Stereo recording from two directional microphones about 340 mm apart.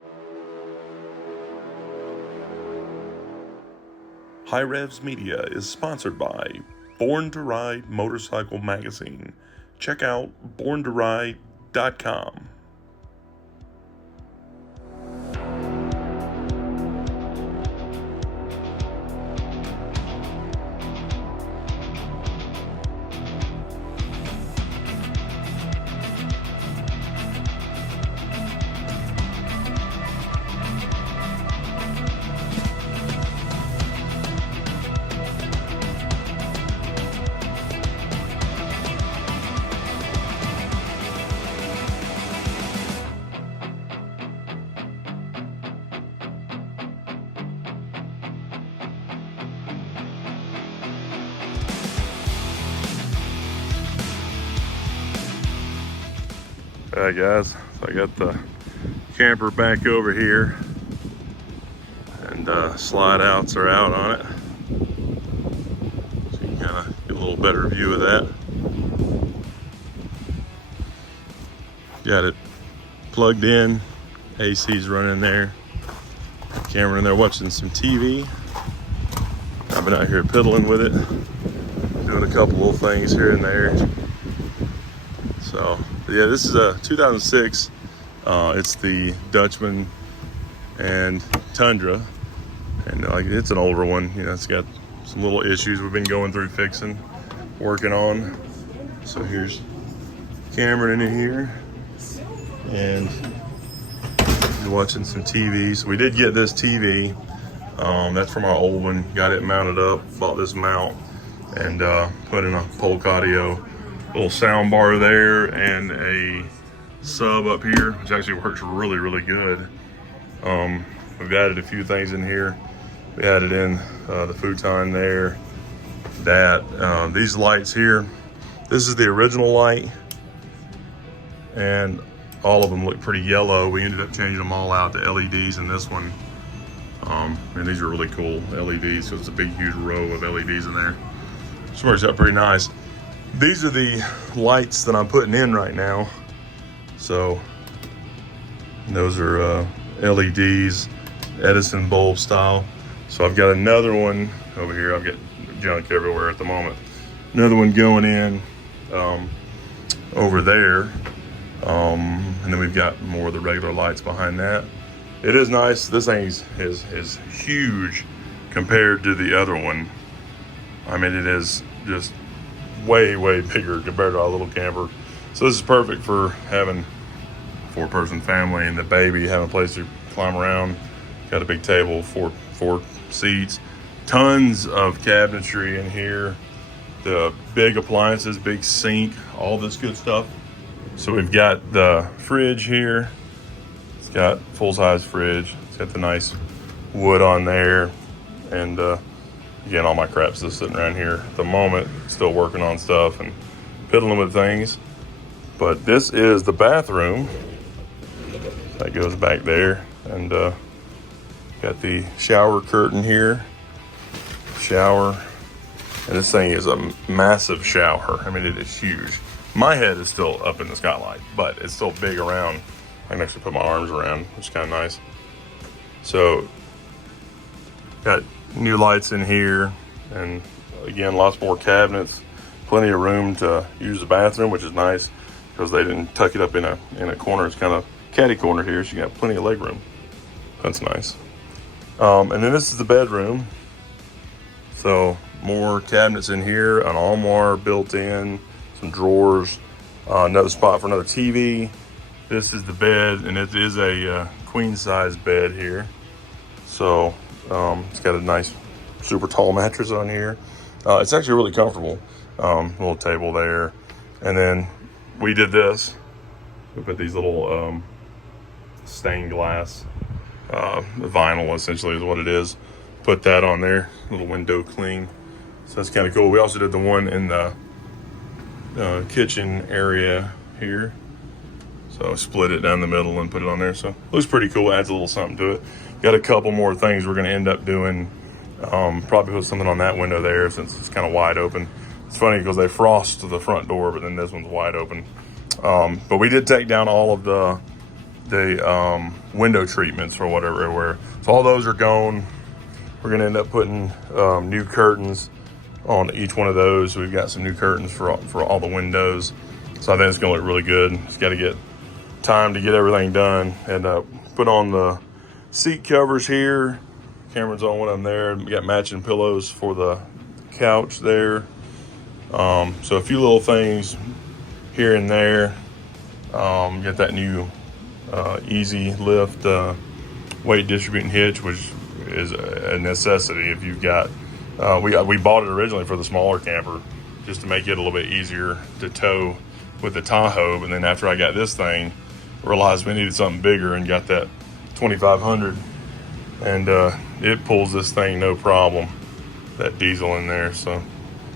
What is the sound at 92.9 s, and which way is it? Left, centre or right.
Speech, centre.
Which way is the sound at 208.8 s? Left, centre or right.
Centre.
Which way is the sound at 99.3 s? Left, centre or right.
Centre.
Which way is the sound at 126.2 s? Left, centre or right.
Centre.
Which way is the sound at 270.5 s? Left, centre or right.
Centre.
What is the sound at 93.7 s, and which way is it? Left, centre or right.
Speech, centre.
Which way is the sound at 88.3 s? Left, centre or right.
Centre.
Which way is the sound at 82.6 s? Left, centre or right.
Centre.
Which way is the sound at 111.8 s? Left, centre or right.
Centre.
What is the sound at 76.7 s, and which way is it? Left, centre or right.
Speech, centre.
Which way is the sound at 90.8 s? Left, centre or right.
Centre.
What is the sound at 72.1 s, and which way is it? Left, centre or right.
Speech, centre.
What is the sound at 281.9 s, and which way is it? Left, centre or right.
Speech, centre.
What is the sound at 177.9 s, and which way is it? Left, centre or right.
Speech, centre.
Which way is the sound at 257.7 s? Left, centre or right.
Centre.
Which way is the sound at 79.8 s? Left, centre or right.
Centre.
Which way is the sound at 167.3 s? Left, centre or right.
Centre.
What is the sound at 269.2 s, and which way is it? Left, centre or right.
Speech, right.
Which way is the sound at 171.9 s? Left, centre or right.
Centre.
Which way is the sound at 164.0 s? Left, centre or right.
Centre.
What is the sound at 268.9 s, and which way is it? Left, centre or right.
Speech, centre.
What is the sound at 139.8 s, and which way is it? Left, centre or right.
Speech, right.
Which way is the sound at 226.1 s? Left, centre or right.
Centre.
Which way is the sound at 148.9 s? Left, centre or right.
Centre.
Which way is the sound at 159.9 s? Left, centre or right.
Centre.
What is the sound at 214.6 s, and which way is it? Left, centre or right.
Speech, centre.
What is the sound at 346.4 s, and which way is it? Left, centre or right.
Speech, centre.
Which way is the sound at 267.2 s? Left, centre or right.
Right.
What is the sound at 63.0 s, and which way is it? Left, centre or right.
Speech, centre.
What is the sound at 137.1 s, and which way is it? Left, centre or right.
Speech, centre.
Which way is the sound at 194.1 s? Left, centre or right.
Centre.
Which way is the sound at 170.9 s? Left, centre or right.
Centre.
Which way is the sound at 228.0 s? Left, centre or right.
Centre.